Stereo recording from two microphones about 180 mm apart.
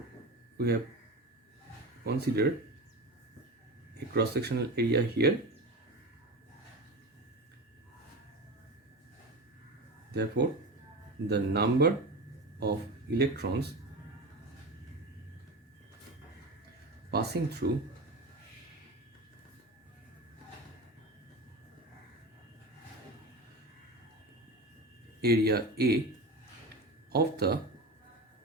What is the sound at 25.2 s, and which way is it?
Speech, 60° right (ahead or behind).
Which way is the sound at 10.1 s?
65° right (ahead or behind).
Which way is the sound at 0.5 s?
65° right (ahead or behind).